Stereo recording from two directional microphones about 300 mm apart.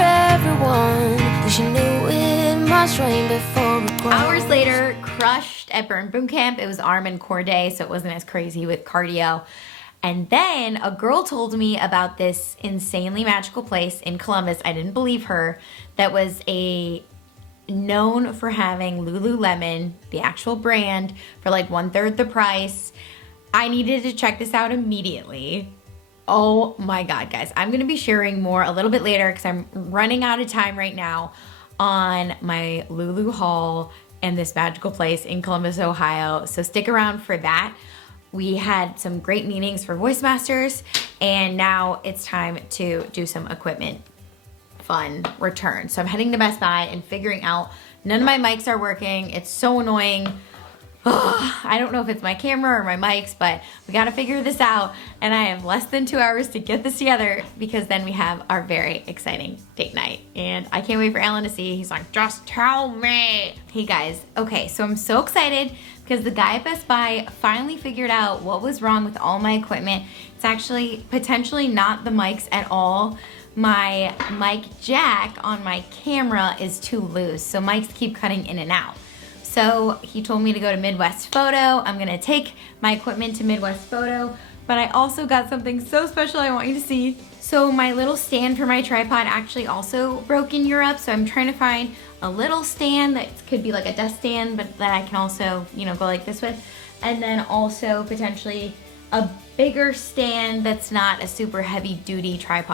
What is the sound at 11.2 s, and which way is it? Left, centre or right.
Speech, left.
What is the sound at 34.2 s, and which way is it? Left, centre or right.
A woman's voice, centre.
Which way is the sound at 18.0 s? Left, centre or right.
Centre.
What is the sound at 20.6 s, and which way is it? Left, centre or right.
A woman's voice, centre.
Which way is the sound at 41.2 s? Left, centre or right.
Centre.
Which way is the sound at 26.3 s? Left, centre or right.
Left.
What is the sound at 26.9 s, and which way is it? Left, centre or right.
A woman's voice, centre.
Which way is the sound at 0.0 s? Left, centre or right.
Centre.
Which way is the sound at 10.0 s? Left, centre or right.
Centre.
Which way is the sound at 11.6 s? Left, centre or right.
Centre.